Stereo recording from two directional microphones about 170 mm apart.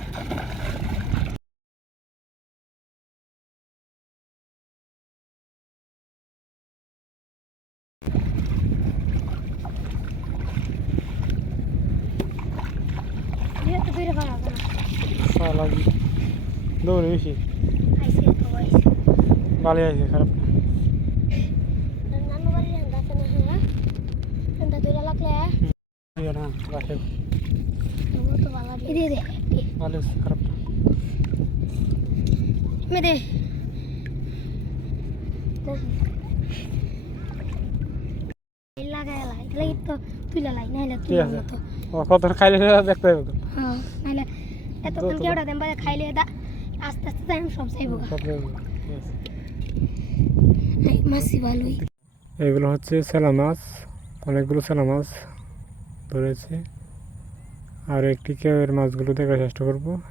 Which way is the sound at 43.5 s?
60° left (ahead or behind).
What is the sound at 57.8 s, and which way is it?
Speech, 15° right (ahead or behind).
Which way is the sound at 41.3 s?
70° left (ahead or behind).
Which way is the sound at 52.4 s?
15° right (ahead or behind).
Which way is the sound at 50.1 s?
60° left (ahead or behind).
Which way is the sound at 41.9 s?
10° left (ahead or behind).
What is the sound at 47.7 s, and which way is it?
Speech, 50° left (ahead or behind).